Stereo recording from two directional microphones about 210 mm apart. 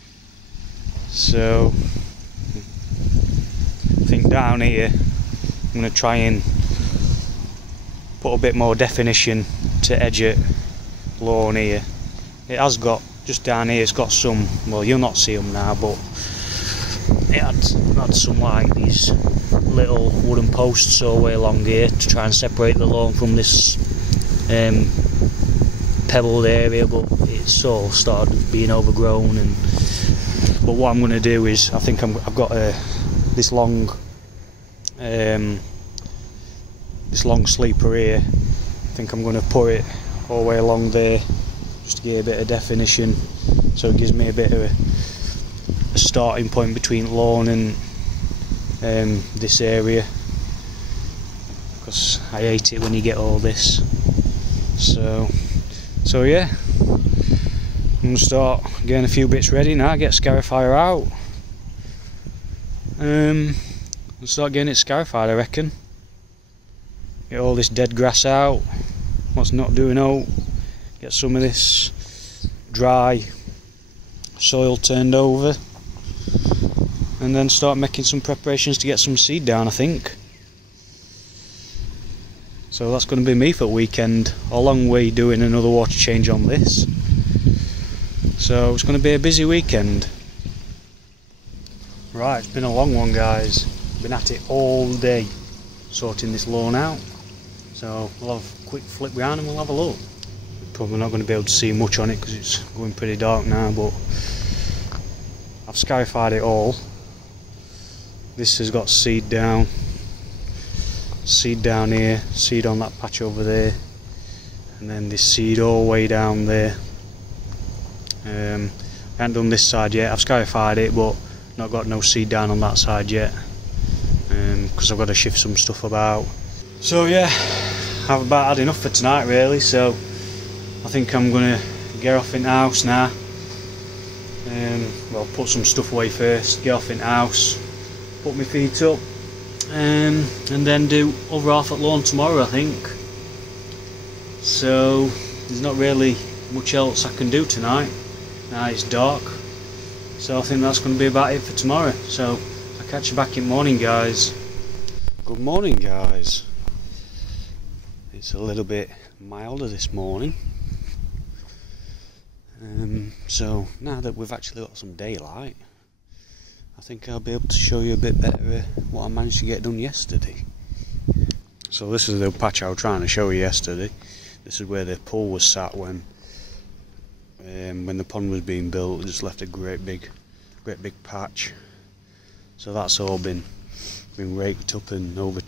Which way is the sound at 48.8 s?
10° left (ahead or behind).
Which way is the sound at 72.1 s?
Centre (ahead or behind).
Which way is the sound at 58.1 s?
10° right (ahead or behind).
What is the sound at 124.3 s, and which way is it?
Speech, 5° left (ahead or behind).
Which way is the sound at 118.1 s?
10° left (ahead or behind).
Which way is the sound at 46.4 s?
Centre (ahead or behind).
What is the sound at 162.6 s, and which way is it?
Speech, 10° left (ahead or behind).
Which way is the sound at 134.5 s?
5° left (ahead or behind).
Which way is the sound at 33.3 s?
15° right (ahead or behind).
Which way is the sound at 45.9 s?
Centre (ahead or behind).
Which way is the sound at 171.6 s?
10° right (ahead or behind).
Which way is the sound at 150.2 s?
5° left (ahead or behind).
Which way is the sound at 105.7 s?
5° left (ahead or behind).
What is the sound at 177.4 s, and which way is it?
Speech, centre (ahead or behind).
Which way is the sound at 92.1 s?
10° left (ahead or behind).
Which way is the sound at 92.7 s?
5° left (ahead or behind).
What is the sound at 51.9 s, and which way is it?
Speech, centre (ahead or behind).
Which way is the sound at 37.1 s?
5° left (ahead or behind).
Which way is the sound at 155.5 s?
10° left (ahead or behind).